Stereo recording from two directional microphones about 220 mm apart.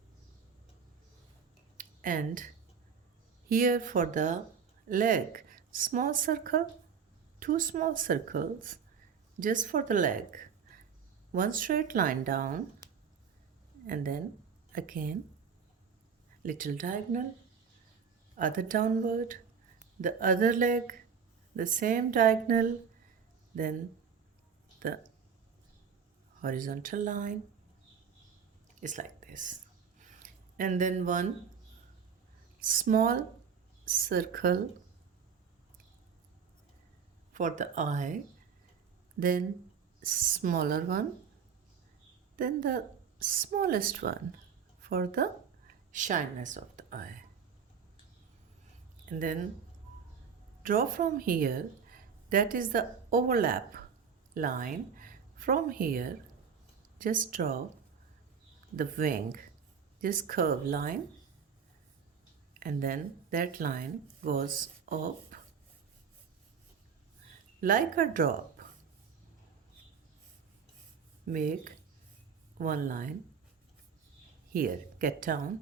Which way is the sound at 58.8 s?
40° right (ahead or behind).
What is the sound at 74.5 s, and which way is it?
Speech, 40° right (ahead or behind).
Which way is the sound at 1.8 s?
35° right (ahead or behind).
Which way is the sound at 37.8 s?
35° right (ahead or behind).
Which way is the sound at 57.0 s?
40° right (ahead or behind).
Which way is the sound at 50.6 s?
40° right (ahead or behind).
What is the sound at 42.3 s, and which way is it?
Speech, 40° right (ahead or behind).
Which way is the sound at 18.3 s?
40° right (ahead or behind).